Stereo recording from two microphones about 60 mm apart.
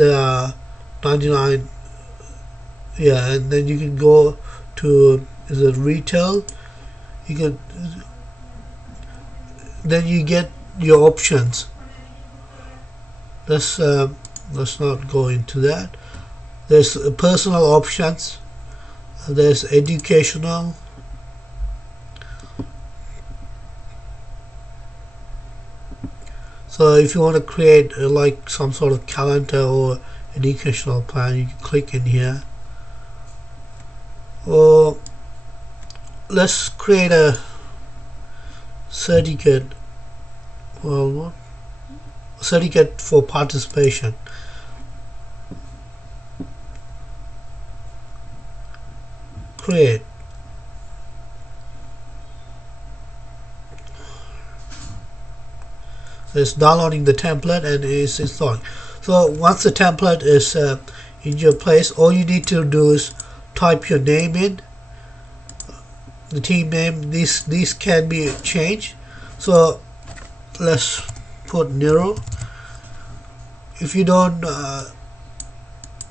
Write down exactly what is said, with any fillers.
uh, ninety-nine. Yeah, and then you can go to is it retail. You can then you get your options. Let's uh, let's not go into that. There's uh, personal options. There's educational. So if you want to create uh, like some sort of calendar or educational plan, you can click in here. Or let's create a certificate. Well, what? Certificate for participation. Create. So it's downloading the template and it's installing. So once the template is uh, in your place, all you need to do is type your name in, the team name. These these can be changed. So let's put Nero. If you don't uh,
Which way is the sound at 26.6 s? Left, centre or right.
Centre.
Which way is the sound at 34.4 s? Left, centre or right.
Centre.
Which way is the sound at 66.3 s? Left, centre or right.
Centre.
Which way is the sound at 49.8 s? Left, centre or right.
Centre.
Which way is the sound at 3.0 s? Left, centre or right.
Centre.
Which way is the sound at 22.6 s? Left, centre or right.
Right.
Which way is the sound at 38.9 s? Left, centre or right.
Centre.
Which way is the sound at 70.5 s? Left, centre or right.
Centre.